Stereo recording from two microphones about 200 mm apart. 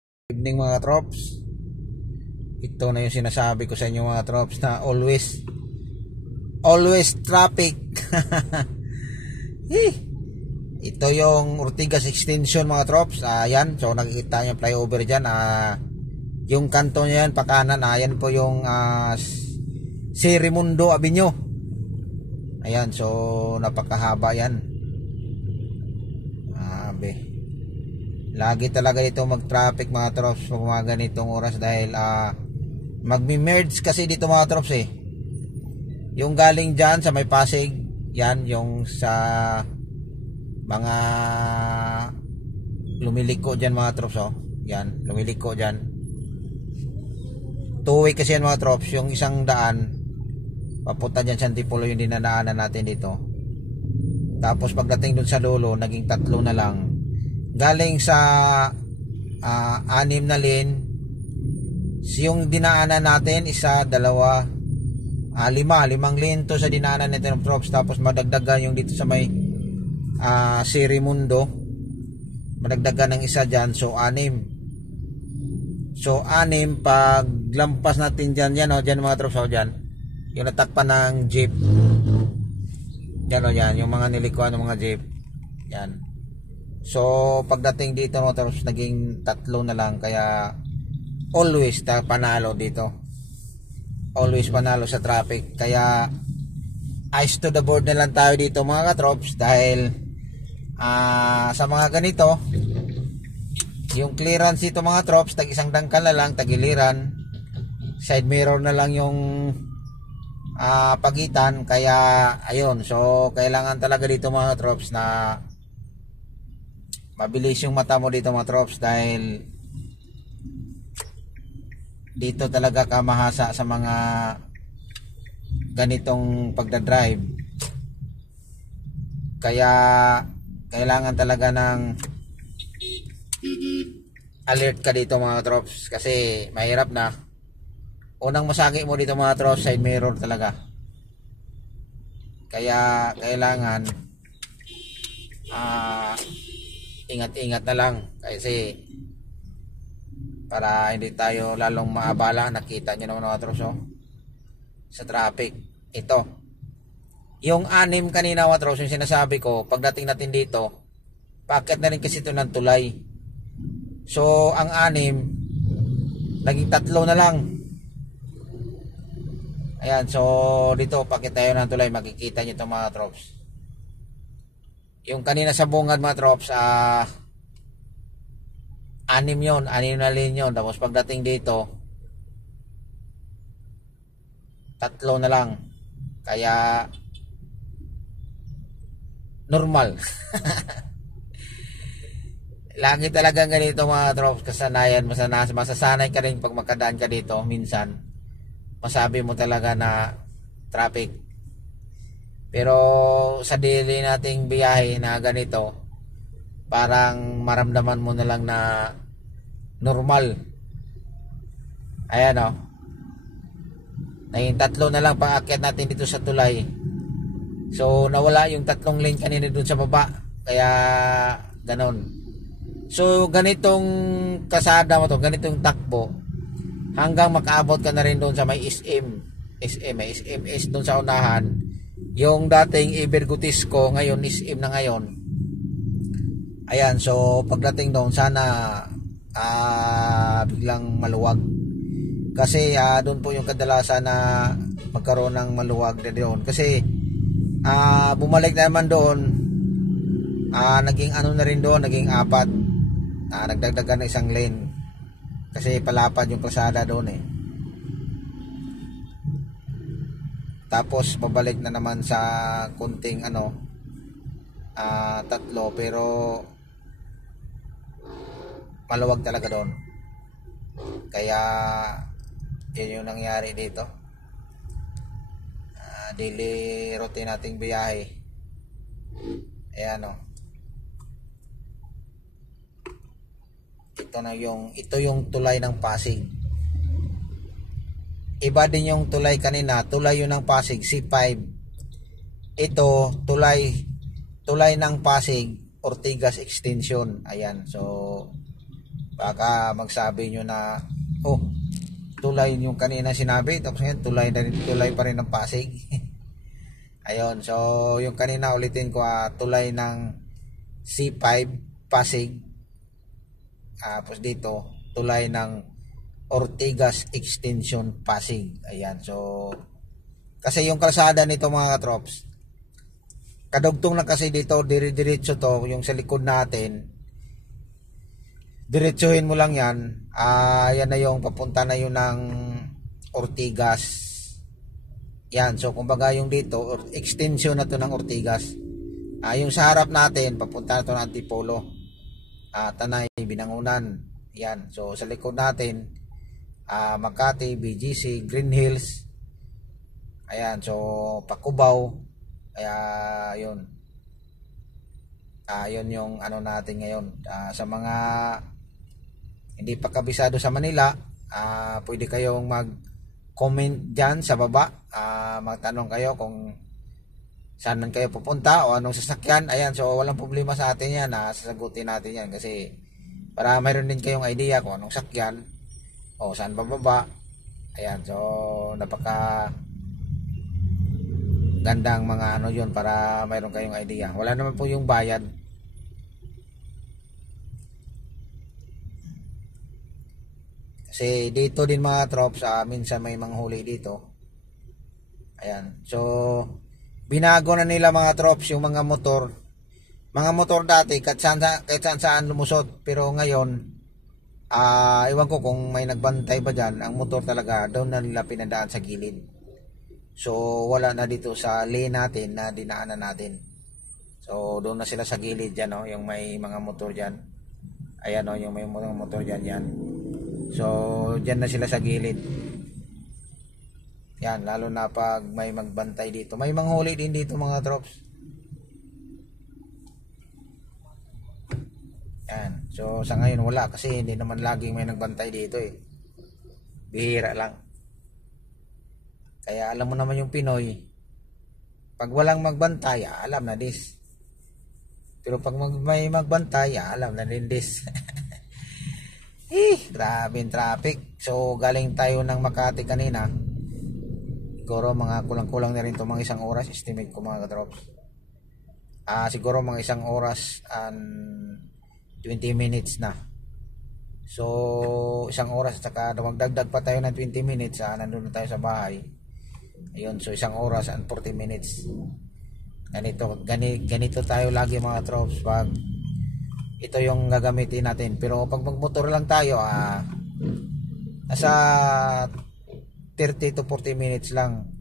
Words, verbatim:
Evening mga trops. Ito na yung sinasabi ko sa inyo mga trops na always always traffic. Ito yung Ortigas extension mga trops. Ayan, so nakikita nyo flyover dyan. uh, Yung kanto nyo yan pakanan. Ayan po yung uh, Serimundo Avenue. Ayan, so napakahaba yan. Abe, lagi talaga ito mag traffic mga trops pag mga ganitong oras. Dahil uh, magmi-merge kasi dito mga trops eh. Yung galing dyan sa may Pasig, yan yung sa mga lumiliko dyan mga trops, oh. Yan, lumiliko dyan. Two-way kasi yan mga trops. Yung isang daan papunta dyan sa Antipolo yung dinadaanan natin dito. Tapos pagdating dun sa dulo, naging tatlo na lang. Galing sa uh, anim na lane, yung dinaanan natin isa, dalawa, uh, lima, limang lane to sa dinaanan natin ng trops. Tapos madagdagan yung dito sa may uh, Serimundo, madagdagan ng isa dyan, so anim. So anim, pag lampas natin dyan, yan o, dyan mga trops, o dyan yung natakpan ng jeep, yan o, yan yung mga nilikuan ng mga jeep, yan. So pagdating dito mga trops, naging tatlo na lang. Kaya always ta panalo dito, always panalo sa traffic. Kaya eyes to the board na lang tayo dito mga katrops. Dahil uh, sa mga ganito, yung clearance dito mga trops, tag isang dangkal na lang, tagiliran, side mirror na lang yung uh, pagitan. Kaya ayun, so kailangan talaga dito mga trops na mabilis yung mata mo dito mga trops. Dahil dito talaga ka mahasa sa mga ganitong pagdadrive. Kaya kailangan talaga ng alert ka dito mga trops. Kasi mahirap na. Unang masagi mo dito mga trops, side mirror talaga. Kaya kailangan ah uh, ingat-ingat na lang. Kasi para hindi tayo lalong maabala. Nakita nyo naman mga trops, oh, sa traffic. Ito yung anim kanina mga trops, yung sinasabi ko, pagdating natin dito, packet na rin kasi ito ng tulay. So ang anim naging tatlo na lang. Ayan, so dito packet tayo ng tulay. Makikita nyo ito mga trops. Yung kanina sa bungad mga trops, ah uh, anim yon, anim na lane yun. Tapos pagdating dito, tatlo na lang. Kaya normal. Lagi talagang ganito mga trops, kasanayan, masanas, masasanay ka rin pag makadaan ka dito. Minsan masabi mo talaga na traffic. Pero sa daily nating biyahe na ganito, parang maramdaman mo na lang na normal. Ayan o, naging tatlo na lang pang-akyat natin dito sa tulay. So nawala yung tatlong lane kanina dun sa baba. Kaya ganon. So ganitong kasada mo to, ganitong takbo, hanggang makaabot ka na rin doon sa may S M S M, S M S doon sa unahan. Yung dating Ibergutisco, ngayon S M na ngayon. Ayan, so pagdating doon, sana uh, biglang maluwag. Kasi uh, doon po yung kadalasan na magkaroon ng maluwag na doon. Kasi uh, bumalik naman doon, uh, naging ano na rin doon, naging apat. Uh, nagdagdagan ng isang lane. Kasi palapad yung kalsada doon eh. Tapos pabalik na naman sa kunting ano, uh, tatlo, pero maluwag talaga doon. Kaya yun yung nangyari dito. Uh, daily routine nating biyahe. Ayan o. Ito na yung, ito yung tulay ng Pasig. Iba din yung tulay kanina, tulay yun ng Pasig, C five. Ito, tulay, tulay ng Pasig, Ortigas Extension. Ayan, so baka magsabi nyo na, oh, tulay yung kanina sinabi, tapos ngayon tulay, tulay pa rin ng Pasig. Ayun, so yung kanina ulitin ko, uh, tulay ng C five, Pasig. Tapos uh, dito, tulay ng Ortigas Extension Pasig. Ayan, so kasi yung kalsada nito mga katrops, kadugtong na kasi dito, dire-diretso to, yung sa likod natin, diretsuhin mo lang yan. Ah, uh, yan na yung papunta na yun ng Ortigas. Yan, so kumbaga yung dito, extension na to ng Ortigas. Ah, uh, yung sa harap natin, papunta na to ng Antipolo. Ah, uh, Tanay, Binangunan. Yan, so sa likod natin, Uh, Makati, B G C, Green Hills. Ayan, so Pakubaw. Kaya yun. Ah, uh, yun yung ano natin ngayon. Uh, sa mga hindi pa kabisado sa Manila, uh, pwede kayong mag-comment dyan sa baba. Uh, magtanong kayo kung saan man kayo pupunta o anong sasakyan. Ayan, so walang problema sa atin yan. Uh, sasagutin natin yan kasi para mayroon din kayong idea kung anong sakyan o saan bababa. Ayan, so napaka gandang mga ano yun para mayroon kayong idea. Wala naman po yung bayad. Kasi dito din mga trops, uh, minsan may manghuli dito. Ayan, so binago na nila mga trops yung mga motor. Mga motor dati kahit saan, kahit saan saan lumusot, pero ngayon Ah, uh, iwan ko kung may nagbantay ba dyan. Ang motor talaga doon na nila pinadaan sa gilid. So wala na dito sa lane natin na dinaanan natin. So doon na sila sa gilid dyan, no? Yung may mga motor dyan. Ayan, no? Yung may mga motor dyan, yan. So dyan na sila sa gilid. Yan, lalo na pag may magbantay dito. May manghuli din dito mga trops. Yan. So sa ngayon wala kasi hindi naman laging may nagbantay dito eh. Bihira lang. Kaya alam mo naman yung Pinoy, pag walang magbantay, alam na this. Pero pag mag may magbantay, alam na din this. Eh, grabe yung traffic. So galing tayo ng Makati kanina. Siguro mga kulang-kulang na rin ito mga isang oras. Estimate ko mga ka-drops. Ah, siguro mga isang oras and twenty minutes na. So isang oras at saka magdagdag pa tayo ng twenty minutes, ah, nandun na tayo sa bahay. Ayun, so isang oras and forty minutes. Ganito, ganito, ganito tayo lagi mga troops pag ito yung gagamitin natin. Pero pag magmotor lang tayo, ah, nasa thirty to forty minutes lang.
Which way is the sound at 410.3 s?
25° left (ahead or behind).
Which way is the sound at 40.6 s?
25° left (ahead or behind).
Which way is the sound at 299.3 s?
25° left (ahead or behind).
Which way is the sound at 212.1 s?
25° left (ahead or behind).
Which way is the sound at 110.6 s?
25° left (ahead or behind).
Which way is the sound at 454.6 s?
25° left (ahead or behind).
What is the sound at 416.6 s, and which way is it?
Speech, 5° left (ahead or behind).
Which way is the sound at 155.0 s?
25° left (ahead or behind).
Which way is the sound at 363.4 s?
25° left (ahead or behind).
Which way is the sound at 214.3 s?
25° left (ahead or behind).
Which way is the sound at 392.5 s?
25° left (ahead or behind).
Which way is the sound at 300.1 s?
25° left (ahead or behind).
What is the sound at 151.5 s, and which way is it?
Speech, 25° left (ahead or behind).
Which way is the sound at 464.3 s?
25° left (ahead or behind).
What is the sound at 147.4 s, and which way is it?
Speech, 25° left (ahead or behind).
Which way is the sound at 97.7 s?
25° left (ahead or behind).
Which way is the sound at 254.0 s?
25° left (ahead or behind).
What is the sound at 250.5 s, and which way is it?
A man's voice, 20° left (ahead or behind).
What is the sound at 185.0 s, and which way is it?
Speech, 30° left (ahead or behind).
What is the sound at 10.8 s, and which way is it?
Speech, 25° left (ahead or behind).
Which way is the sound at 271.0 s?
25° left (ahead or behind).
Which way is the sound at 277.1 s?
25° left (ahead or behind).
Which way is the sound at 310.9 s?
25° left (ahead or behind).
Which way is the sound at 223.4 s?
25° left (ahead or behind).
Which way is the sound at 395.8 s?
25° left (ahead or behind).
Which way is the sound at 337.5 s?
25° left (ahead or behind).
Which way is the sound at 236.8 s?
25° left (ahead or behind).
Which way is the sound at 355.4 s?
25° left (ahead or behind).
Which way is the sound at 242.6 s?
25° left (ahead or behind).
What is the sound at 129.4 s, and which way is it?
Speech, 25° left (ahead or behind).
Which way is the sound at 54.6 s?
25° left (ahead or behind).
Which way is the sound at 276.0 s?
25° left (ahead or behind).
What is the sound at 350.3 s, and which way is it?
Speech, 25° left (ahead or behind).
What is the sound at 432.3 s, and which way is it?
Speech, 25° left (ahead or behind).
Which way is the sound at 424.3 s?
25° left (ahead or behind).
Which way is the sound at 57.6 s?
25° left (ahead or behind).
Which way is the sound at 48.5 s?
25° left (ahead or behind).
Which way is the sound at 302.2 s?
25° left (ahead or behind).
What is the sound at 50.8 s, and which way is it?
A man's voice, 25° left (ahead or behind).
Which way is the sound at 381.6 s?
25° left (ahead or behind).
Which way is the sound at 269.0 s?
25° left (ahead or behind).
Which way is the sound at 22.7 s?
25° left (ahead or behind).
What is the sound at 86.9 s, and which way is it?
Speech, 25° left (ahead or behind).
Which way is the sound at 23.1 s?
25° left (ahead or behind).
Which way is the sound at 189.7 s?
25° left (ahead or behind).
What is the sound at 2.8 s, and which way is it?
Speech, 20° left (ahead or behind).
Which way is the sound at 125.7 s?
30° left (ahead or behind).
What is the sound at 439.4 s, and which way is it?
Speech, 25° left (ahead or behind).